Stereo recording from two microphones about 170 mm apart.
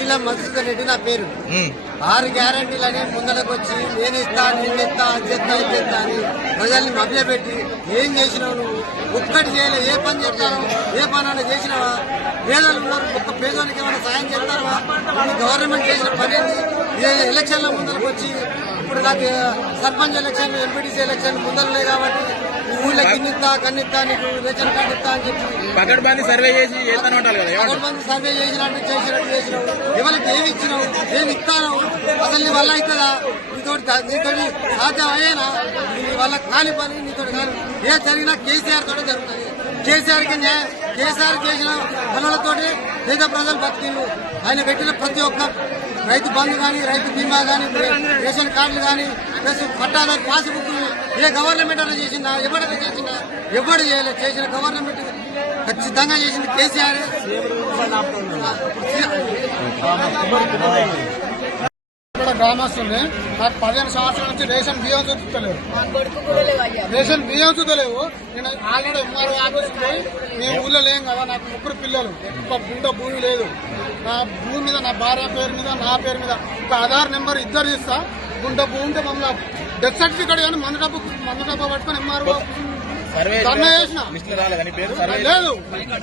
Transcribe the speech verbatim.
మధుసూదన్ రెడ్డి నా పేరు. ఆరు గ్యారంటీలని ముందరకు వచ్చి నేను ఇస్తా నేను ఇస్తా అది చేస్తా ఇది చేస్తా అని ప్రజల్ని మభ్యపెట్టి ఏం చేసినావు నువ్వు? ఒక్కటి చేయలే. ఏ పని చేస్తావు? ఏ పని అయినా చేసినావా? పేదలు ఉన్నారు, ఒక్క పేదోళ్ళకి ఏమైనా సాయం చేస్తావా? గవర్నమెంట్ చేసిన పని ఏంటి? ఎలక్షన్ల ముందరకు వచ్చి ఇప్పుడు నాకు సర్పంచ్ ఎలక్షన్ ఎంపీటీసీ ఎలక్షన్ ముందరలే కాబట్టి ఊళ్ళో కిన్నిస్తా కన్నిస్తా నీకు రేషన్ కార్డు ఇస్తా అని చెప్పి పకడ్బందీ సర్వే చేసి పకడ్బందీ సర్వే చేసినట్టు చేసినట్టు చేసినావు. ఎవరికి ఏమి ఇచ్చినావు? ఏమి ఇస్తాను? అసలు నీ వల్ల అవుతుందా? నీతో నీతో సాధ్యం అయ్యేనా? నీ వల్ల కాని పని నీతో కాదు. ఏ జరిగినా కేసీఆర్ తోటే జరుగుతుంది. కేసీఆర్ కి కేసీఆర్ చేసిన పనులతోటి పేద ప్రజలు బతికిండు. ఆయన పెట్టిన ప్రతి ఒక్క రైతు బంధు కానీ రైతు బీమా కానీ రేషన్ కార్డులు కానీ ప్లస్ పట్టాదారు పాస్బుక్ ఏ గవర్నమెంట్ అయినా చేసిందా? ఎవరైనా చేసిందా? ఎవరు చేయలేదు. చేసిన గవర్నమెంట్ ఖచ్చితంగా చేసింది కేసీఆర్. గ్రామస్తుల్ని నాకు పదిహేను సంవత్సరాల నుంచి రేషన్ బియ్యం చూపుతలేవు, రేషన్ బియ్యం చూపలేవు. నేను ఆల్రెడీ ఎంఆర్ఓ ఆఫీస్కి పోయి మేము ఊళ్ళో లేం కదా, నాకు ముగ్గురు పిల్లలు, ఒక గుంట భూమి లేదు. నా భూమి మీద నా భార్య పేరు మీద నా పేరు మీద ఒక ఆధార్ నెంబర్ ఇద్దరు ఇస్తా. గుంట భూమి ఉంటే మమ్మల్ని డెత్ సర్టిఫికేట్ కానీ మందు డబ్బు మందు డబ్బా పట్టుకొని ఎంఆర్ఓ ధర్నా చేసిన లేదు.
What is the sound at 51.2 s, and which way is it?
A man's voice, 35° left (ahead or behind).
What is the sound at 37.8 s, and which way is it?
A man's voice, 35° left (ahead or behind).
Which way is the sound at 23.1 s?
35° left (ahead or behind).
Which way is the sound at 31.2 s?
35° left (ahead or behind).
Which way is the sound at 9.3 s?
35° left (ahead or behind).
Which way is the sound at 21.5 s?
35° left (ahead or behind).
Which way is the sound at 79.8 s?
30° left (ahead or behind).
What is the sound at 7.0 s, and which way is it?
Speech, 35° left (ahead or behind).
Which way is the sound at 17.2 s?
35° left (ahead or behind).